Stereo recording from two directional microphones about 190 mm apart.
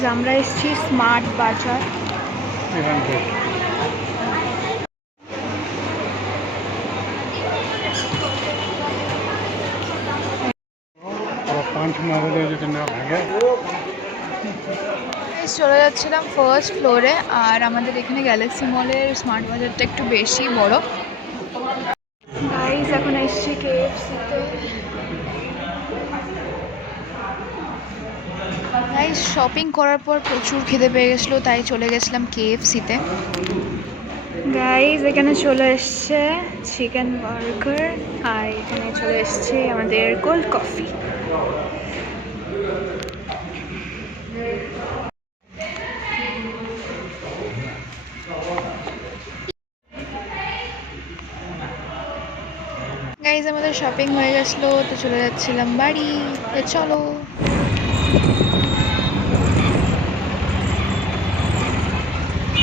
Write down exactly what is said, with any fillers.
আমরা এসেছি স্মার্ট বাজার। চলে যাচ্ছিলাম ফার্স্ট ফ্লোরে, আর আমাদের এখানে গ্যালাক্সি মলের স্মার্ট বাজারটা একটু বেশি বড়। গাইস এখন এসেছি কেএফসিতে। গাইস শপিং করার পর প্রচুর খিদে পেয়ে গেছিলো, তাই চলে গেছিলাম কেএফসিতে। গাইস এখানে চলে এসছে চিকেন বার্গার, আর এখানে চলে এসছে আমাদের কোল্ড কফি। গাইজ আমাদের শপিং হয়ে গেছিলো, তো চলে যাচ্ছিলাম বাড়ি। চলো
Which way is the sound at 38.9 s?
15° right (ahead or behind).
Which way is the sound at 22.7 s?
10° left (ahead or behind).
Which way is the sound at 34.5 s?
10° right (ahead or behind).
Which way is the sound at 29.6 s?
55° left (ahead or behind).